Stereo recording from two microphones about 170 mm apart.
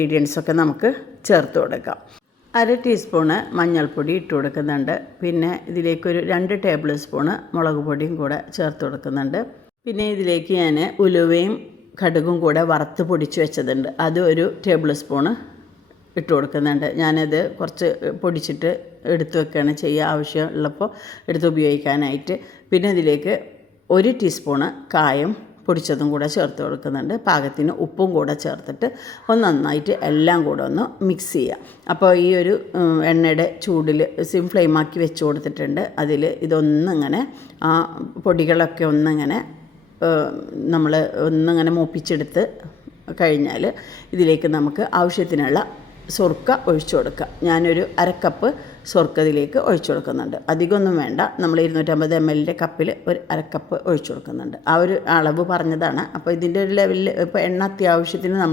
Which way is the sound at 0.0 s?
15° left (ahead or behind).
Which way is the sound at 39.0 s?
25° left (ahead or behind).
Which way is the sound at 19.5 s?
20° left (ahead or behind).